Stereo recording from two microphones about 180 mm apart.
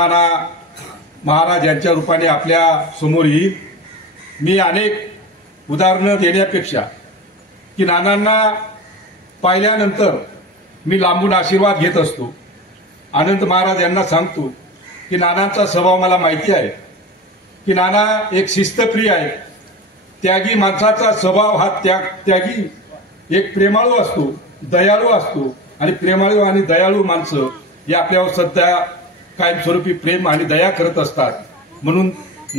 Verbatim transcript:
महाराज यांच्या रूपाने आपल्या समोर येईल। मी अनेक उदाहरणं देण्यापेक्षा की नानांना पाहिल्यानंतर मी लांबून आशीर्वाद घेत असतो। अनंत महाराज यांना सांगतो की नानांचा स्वभाव मला माहिती आहे की नाना एक शिस्तप्रिय आहे। त्यागी माणसाचा स्वभाव हा त्याग त्यागी एक प्रेमाळू असतो, दयाळू असतो आणि प्रेमाळू आणि दयाळू माणसं हे आपल्यावर सध्या कायमस्वरूपी प्रेम आणि दया करत असतात। म्हणून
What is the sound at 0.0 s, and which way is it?
A man's voice, 35° left (ahead or behind).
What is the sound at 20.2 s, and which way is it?
A man's voice, 40° left (ahead or behind).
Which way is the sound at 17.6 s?
35° left (ahead or behind).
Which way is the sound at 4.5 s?
35° left (ahead or behind).